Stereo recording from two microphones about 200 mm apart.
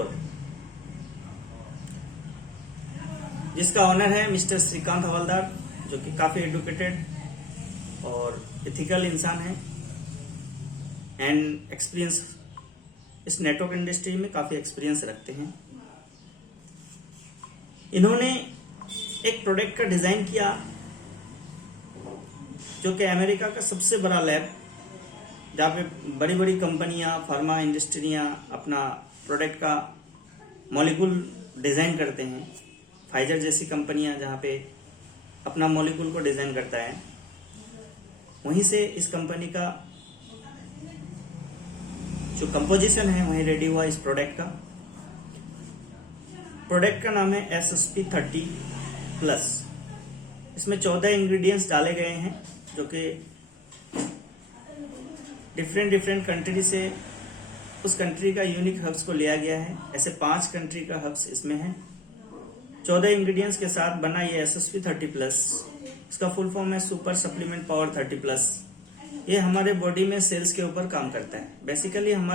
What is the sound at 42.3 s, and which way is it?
Speech, 40° right (ahead or behind).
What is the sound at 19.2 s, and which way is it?
A man's voice, 40° right (ahead or behind).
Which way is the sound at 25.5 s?
40° right (ahead or behind).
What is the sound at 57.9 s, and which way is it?
Speech, 40° right (ahead or behind).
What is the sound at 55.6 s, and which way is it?
Speech, 40° right (ahead or behind).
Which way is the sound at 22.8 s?
40° right (ahead or behind).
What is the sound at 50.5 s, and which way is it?
A man's voice, 40° right (ahead or behind).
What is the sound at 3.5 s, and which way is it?
A woman's voice, 40° right (ahead or behind).